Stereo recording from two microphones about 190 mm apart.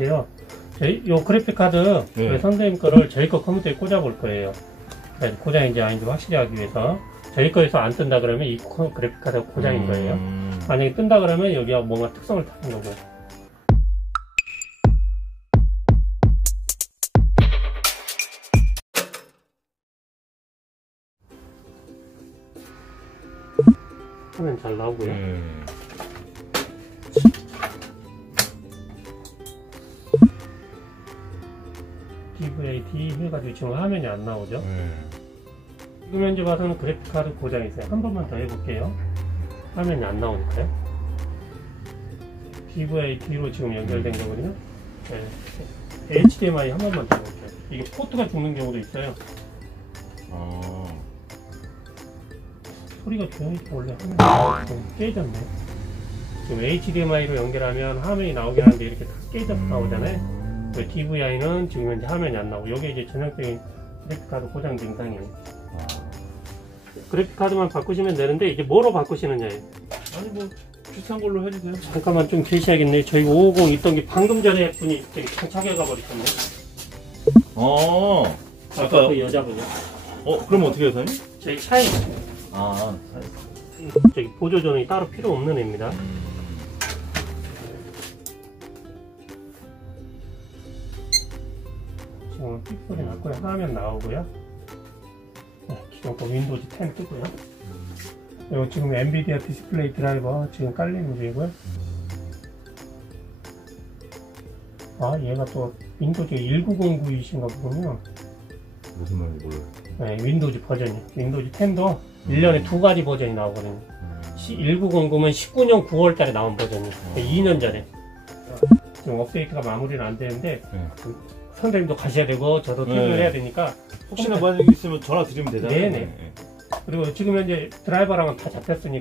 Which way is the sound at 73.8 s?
15° left (ahead or behind).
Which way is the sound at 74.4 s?
Centre (ahead or behind).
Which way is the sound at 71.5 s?
Centre (ahead or behind).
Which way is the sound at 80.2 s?
35° right (ahead or behind).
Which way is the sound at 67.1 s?
10° left (ahead or behind).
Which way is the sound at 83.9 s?
Centre (ahead or behind).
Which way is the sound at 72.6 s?
35° left (ahead or behind).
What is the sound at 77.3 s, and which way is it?
Music, centre (ahead or behind).